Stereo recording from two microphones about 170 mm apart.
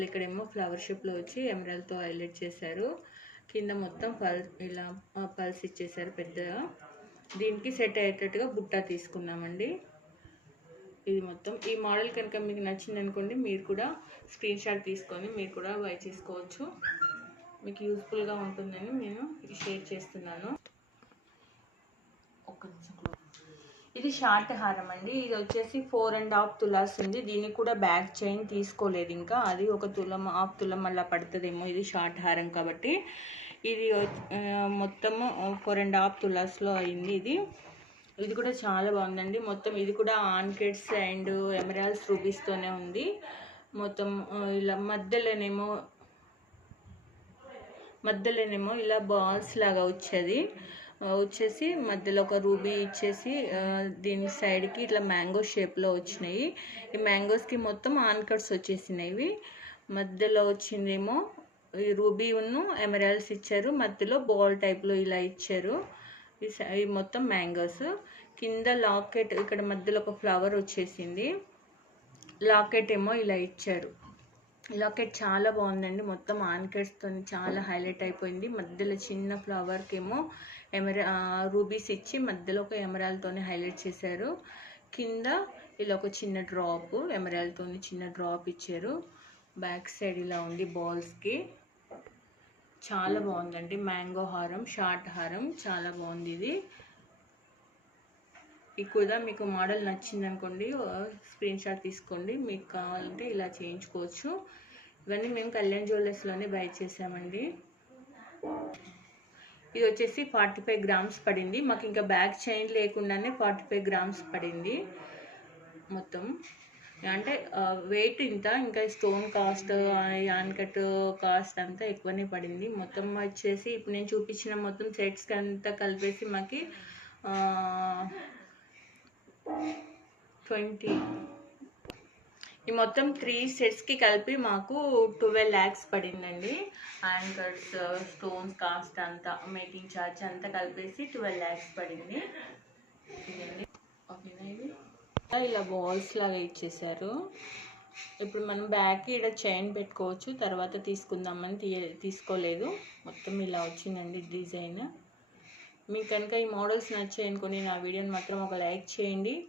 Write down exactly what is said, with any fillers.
ఇక్కడేమో ఫ్లవర్ షేప్లో వచ్చి ఎమరాల్డ్తో హైలైట్ చేశారు. కింద మొత్తం పల్ ఇలా పల్స్ ఇచ్చేసారు పెద్దగా. దీనికి సెట్ అయ్యేటట్టుగా బుట్ట తీసుకున్నామండి. ఇది మొత్తం ఈ మోడల్ కనుక మీకు నచ్చింది అనుకోండి, మీరు కూడా స్క్రీన్ షాట్ తీసుకొని మీరు కూడా బై చేసుకోవచ్చు. మీకు యూస్ఫుల్గా ఉంటుందని నేను షేర్ చేస్తున్నాను. ఒక ఇది షార్ట్ హారం అండి. ఇది వచ్చేసి ఫోర్ అండ్ హాఫ్ తులాస్ ఉంది. దీనికి కూడా బ్యాక్ చైన్ తీసుకోలేదు ఇంకా, అది ఒక తులం హాఫ్ తులం అలా పడుతుందేమో. ఇది షార్ట్ హారం కాబట్టి ఇది మొత్తము ఫోర్ అండ్ హాఫ్ తులాస్లో అయింది. ఇది ఇది కూడా చాలా బాగుందండి. మొత్తం ఇది కూడా ఆన్కెట్స్ అండ్ ఎమరాల్డ్స్ రూబీస్తోనే ఉంది. మొత్తం ఇలా మధ్యలోనేమో మధ్యలోనేమో ఇలా బాల్స్ లాగా వచ్చేది వచ్చేసి మధ్యలో ఒక రూబీ ఇచ్చేసి దీని సైడ్కి ఇట్లా మ్యాంగో షేప్లో వచ్చినాయి. ఈ మ్యాంగోస్కి మొత్తం ఆన్కట్స్ వచ్చేసినాయి. మధ్యలో వచ్చిందేమో ఈ రూబీ ఉన్ను ఎమరాల్డ్స్ ఇచ్చారు, మధ్యలో బాల్ టైప్లో ఇలా ఇచ్చారు. ఈ మొత్తం మ్యాంగోస్. కింద లాకెట్ ఇక్కడ మధ్యలో ఒక ఫ్లవర్ వచ్చేసింది. లాకెట్ ఏమో ఇలా ఇచ్చారు. లాకెట్ చాలా బాగుందండి. మొత్తం ఆన్కెట్స్తో చాలా హైలైట్ అయిపోయింది. మధ్యలో చిన్న ఫ్లవర్కి ఏమో ఎమరా రూబీస్ ఇచ్చి మధ్యలో ఒక ఎమరాల్డ్తోనే హైలైట్ చేశారు. కింద ఇలా ఒక చిన్న డ్రాప్ ఎమరాల్డ్తో చిన్న డ్రాప్ ఇచ్చారు. బ్యాక్ సైడ్ ఇలా ఉంది బాల్స్కి. చాలా బాగుందండి. మ్యాంగో హారం, షార్ట్ హారం చాలా బాగుంది. ఇది ఇది కూడా మీకు మోడల్ నచ్చింది అనుకోండి, స్క్రీన్ షాట్ తీసుకోండి. మీకు కావాలంటే ఇలా చేయించుకోవచ్చు. ఇవన్నీ మేము కళ్యాణ్ జ్యువెలర్స్లోనే బై చేసామండి. ఇది వచ్చేసి ఫార్టీ ఫైవ్ గ్రామ్స్ పడింది. మాకు ఇంకా బ్యాక్ చైన్ లేకుండానే ఫార్టీ ఫైవ్ గ్రామ్స్ పడింది మొత్తం. అంటే వెయిట్ ఇంత, ఇంకా స్టోన్ కాస్ట్ యాన్కట్ కాస్ట్ అంతా ఎక్కువనే పడింది. మొత్తం వచ్చేసి ఇప్పుడు నేను చూపించిన మొత్తం సెట్స్కి అంతా కలిపేసి మాకు ట్వంటీ ఈ మొత్తం త్రీ సెట్స్కి కలిపి మాకు ట్వెల్వ్ ల్యాక్స్ పడిందండి. యాన్కట్స్, స్టోన్స్ కాస్ట్ అంతా, మేకింగ్ ఛార్జ్ అంతా కలిపేసి ట్వెల్వ్ ల్యాక్స్ పడింది. ఇదండి ఓకేనా. ఇది ఇలా బాల్స్ లాగా ఇచ్చేసారు. ఇప్పుడు మనం బ్యాక్ ఇక్కడ చైన్ పెట్టుకోవచ్చు, తర్వాత తీసుకుందామని తీ తీసుకోలేదు. మొత్తం ఇలా వచ్చిందండి డిజైన్. మీకు కనుక ఈ మోడల్స్ నచ్చాయి అనుకోండి, నా వీడియోని మాత్రం ఒక లైక్ చేయండి.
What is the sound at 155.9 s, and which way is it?
Speech, 30° left (ahead or behind).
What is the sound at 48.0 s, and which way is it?
Speech, 45° left (ahead or behind).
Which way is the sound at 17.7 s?
35° left (ahead or behind).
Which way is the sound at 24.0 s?
20° left (ahead or behind).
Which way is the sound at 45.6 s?
35° left (ahead or behind).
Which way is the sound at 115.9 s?
60° left (ahead or behind).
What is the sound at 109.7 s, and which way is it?
Speech, 60° left (ahead or behind).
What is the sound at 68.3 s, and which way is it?
Speech, 55° left (ahead or behind).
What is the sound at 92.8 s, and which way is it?
A woman's voice, 40° left (ahead or behind).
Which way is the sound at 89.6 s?
60° left (ahead or behind).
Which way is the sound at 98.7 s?
60° left (ahead or behind).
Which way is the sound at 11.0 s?
50° left (ahead or behind).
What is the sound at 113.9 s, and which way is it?
A woman's voice, 65° left (ahead or behind).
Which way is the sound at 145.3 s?
25° left (ahead or behind).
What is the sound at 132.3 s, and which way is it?
A woman's voice, 50° left (ahead or behind).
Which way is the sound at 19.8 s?
35° left (ahead or behind).